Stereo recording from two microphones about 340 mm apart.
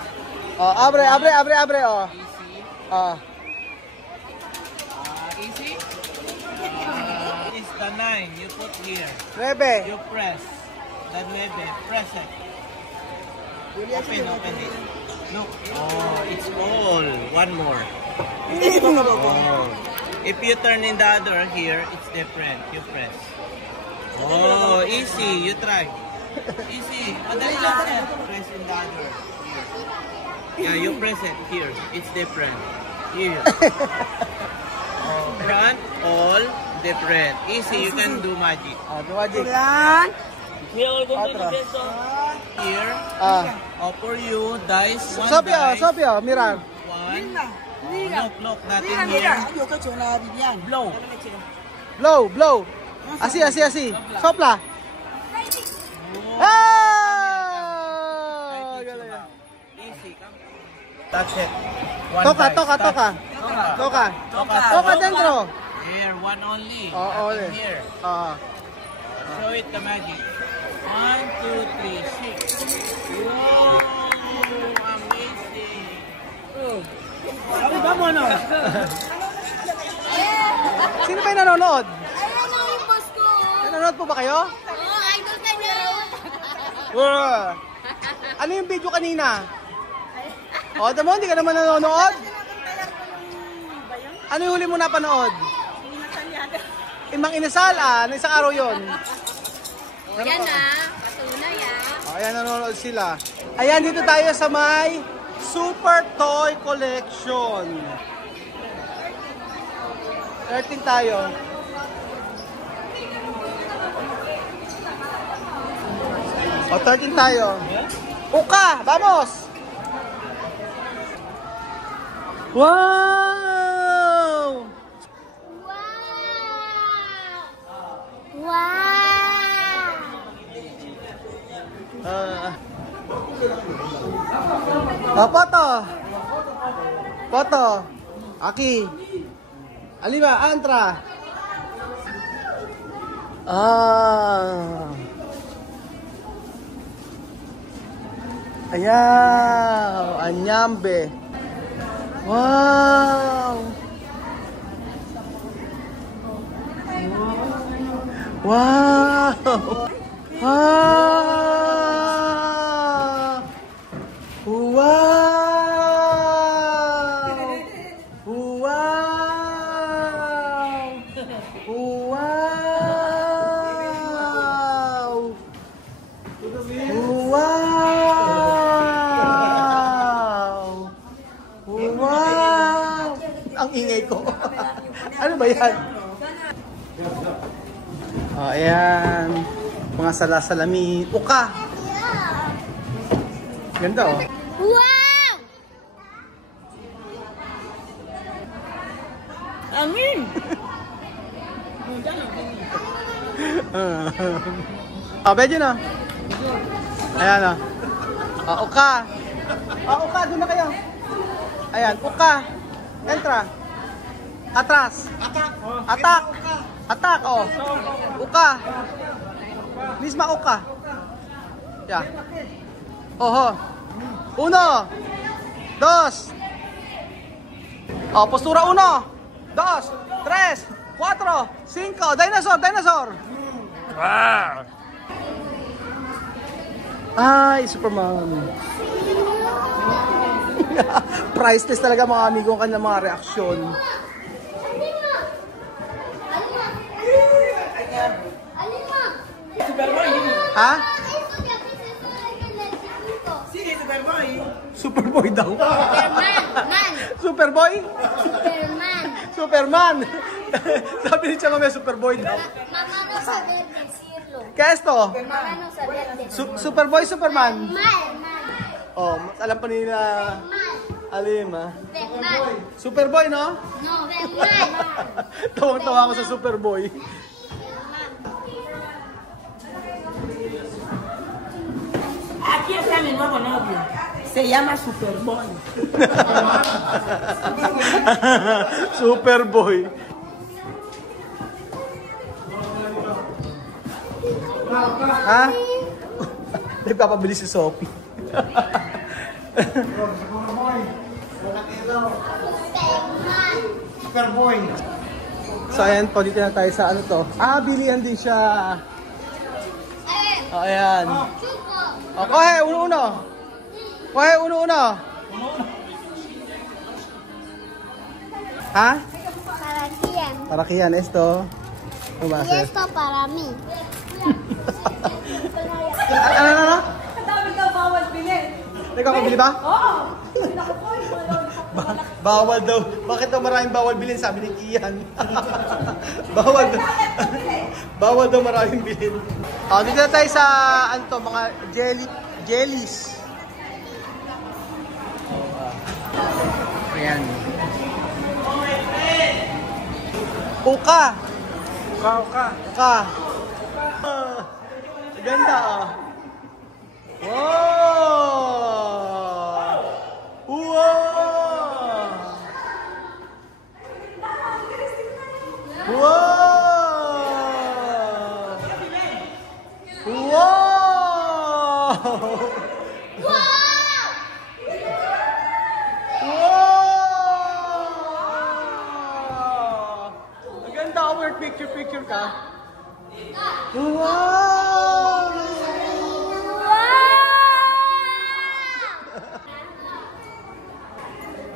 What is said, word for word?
Oh, abre, abre, abre, abre, oh. Easy. Oh. Uh, easy. Uh, is the nine. You put here. Nueve. You press. The nueve. Press it. Open, open it. Look. Oh, it's all. One more. Oh. If you turn in the other here, it's different. You press. Oh, easy. You try. Easy. Madali lang siya. Press in the other. Yeah, you press it here. It's different. Here. Oh, front, all different. Easy. You can do magic. Oh, do magic. Here. Ah. Oh, for you, dice. One Sophia, dice. Sophia, Miran. One. Oh, look, look. Nothing here. Blow. Blow, blow. Así, así, así. Sopla. Oh. Touch it. One toka, dice. toka, toka, toka, toka, toka, toka dentro. Here, one only. Oh, only. Here. Uh. Show it the magic. One, two, three, six. Whoa, amazing. Oh. Sabi ba mo no? Sino ba yung nanonood? Ayun na yung boss ko. Nanonood po ba kayo? Oo, idol ka niya. Ano yung video kanina? O, oh, tamo, hindi ka naman nanonood? Ano yung huli mo napanood? Imang Inasal, ah. Na isang araw yun. O, oh, yan ah. Patunay ah. O, oh, ayan, nanonood sila. Ayan, dito tayo sa may Super Toy Collection. thirteen tayo. O, oh, thirteen tayo. Uka! Vamos! Wow! Wow! Wow! Uh, oh, foto! Foto! Aki! Aliba, Antra! Ah! Ayaw! Anyambe! Wow! Wow! Ah! Wow! Wow! Wow! Wow! Ang ingay ko. Ano ba yan? Oh, ayan. Mga salasalamin. Uka! Ganda oh. Angin. Ah, pwede na. Ayan na. Ah, uka. Ah, uka, doon na kayo. Ayan, uka. Entra. Atras. Atak. Atak. Atak, oh. Uka. Misma uka. Ya. Oho. Uno. Dos. Oh, postura uno. Dos. Tres. Cuatro. Cinco. Dinosaur, dinosaur. Wow. Ay, Superman. Priceless talaga mga amigo ang kanilang mga reaksyon. Ha? Superboy daw. Superman. Man. Superboy? Superman. Superman. Sabi ni Chang may Superboy daw. Mama no saber decirlo. ¿Qué es esto? Mama no saber decirlo. Superboy, Superman. Man. Oh, alam pa nila. Alim ha? Superboy. Superboy, no? No, Superman. Tawang-tawa ako sa Superboy. Aquí está mi nuevo novio. Se llama Superboy. Superboy. Ha? Nagpapabili si Sophie. Superboy. So ayan po, dito na tayo sa ano to. Ah, bilihan din siya. Oh, ayan. Oh, kohe, uno-uno. Kohe, uno-uno. Ha? Para quién. Para quién, esto. Y esto para mí. Ano, ano, ano? Kadami ka bawal bilhin. Teka, mabili ba? Oo. Bawal daw. Bakit daw maraming bawal bilhin? Sabi ni Kian. Bawal daw. Bawal daw maraming bilhin. Oh, dito na tayo sa ano to, mga jelly, jellies. Ayan. Uka. Uka, uka. Uka. Uh, ganda oh. Wow! Wow! Wow! Wow! Wow! Ganda oh, work picture picture ka. Wow!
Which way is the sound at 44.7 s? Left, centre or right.
Centre.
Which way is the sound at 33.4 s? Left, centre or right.
Centre.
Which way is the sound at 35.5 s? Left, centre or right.
Left.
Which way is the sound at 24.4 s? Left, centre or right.
Left.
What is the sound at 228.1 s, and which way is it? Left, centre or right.
A man's voice, centre.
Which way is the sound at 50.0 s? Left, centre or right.
Centre.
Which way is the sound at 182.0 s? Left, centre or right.
Centre.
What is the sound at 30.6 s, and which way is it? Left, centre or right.
Speech, left.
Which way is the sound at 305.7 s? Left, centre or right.
Centre.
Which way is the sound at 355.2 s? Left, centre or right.
Centre.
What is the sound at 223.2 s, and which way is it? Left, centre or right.
A man's voice, centre.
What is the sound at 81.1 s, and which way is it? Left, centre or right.
A man's voice, centre.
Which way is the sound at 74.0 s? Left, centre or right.
Left.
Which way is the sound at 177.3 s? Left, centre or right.
Centre.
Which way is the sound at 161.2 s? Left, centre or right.
Centre.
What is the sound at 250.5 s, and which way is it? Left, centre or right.
Children playing, centre.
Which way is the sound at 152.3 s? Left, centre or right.
Centre.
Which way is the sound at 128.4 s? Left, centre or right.
Centre.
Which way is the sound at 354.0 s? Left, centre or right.
Centre.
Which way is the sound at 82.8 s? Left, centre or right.
Left.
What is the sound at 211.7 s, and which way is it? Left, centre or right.
A man's voice, centre.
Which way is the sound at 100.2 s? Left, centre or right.
Left.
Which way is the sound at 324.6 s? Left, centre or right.
Centre.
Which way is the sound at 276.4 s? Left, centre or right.
Centre.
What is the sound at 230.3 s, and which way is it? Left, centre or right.
A man's voice, centre.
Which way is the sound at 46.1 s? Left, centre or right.
Centre.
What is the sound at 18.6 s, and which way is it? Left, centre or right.
Speech, centre.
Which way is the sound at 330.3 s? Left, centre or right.
Centre.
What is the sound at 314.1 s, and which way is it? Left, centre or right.
A man's voice, centre.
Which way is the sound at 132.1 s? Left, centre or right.
Centre.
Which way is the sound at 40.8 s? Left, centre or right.
Left.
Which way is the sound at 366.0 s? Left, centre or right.
Centre.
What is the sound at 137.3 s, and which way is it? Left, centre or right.
Speech, centre.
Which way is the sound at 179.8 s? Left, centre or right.
Centre.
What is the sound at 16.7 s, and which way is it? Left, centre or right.
Speech, left.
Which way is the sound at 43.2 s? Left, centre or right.
Centre.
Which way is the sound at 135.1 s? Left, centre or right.
Centre.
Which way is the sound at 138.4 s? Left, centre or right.
Centre.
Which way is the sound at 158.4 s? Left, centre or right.
Centre.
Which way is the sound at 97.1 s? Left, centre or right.
Centre.